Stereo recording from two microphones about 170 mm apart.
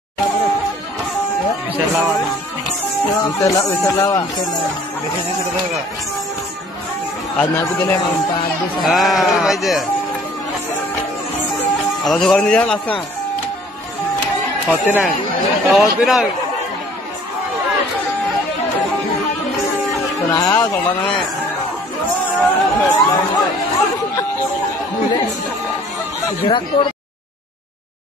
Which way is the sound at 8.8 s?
Centre (ahead or behind).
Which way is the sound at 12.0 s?
Centre (ahead or behind).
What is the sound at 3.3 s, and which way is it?
Speech, 20° left (ahead or behind).